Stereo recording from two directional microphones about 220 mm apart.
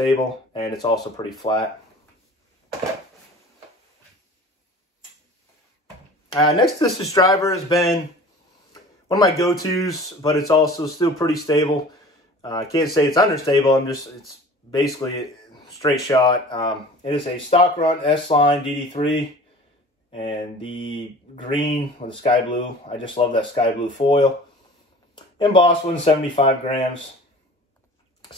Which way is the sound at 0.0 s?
25° left (ahead or behind).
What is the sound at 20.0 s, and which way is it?
Speech, 25° left (ahead or behind).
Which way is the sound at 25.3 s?
25° left (ahead or behind).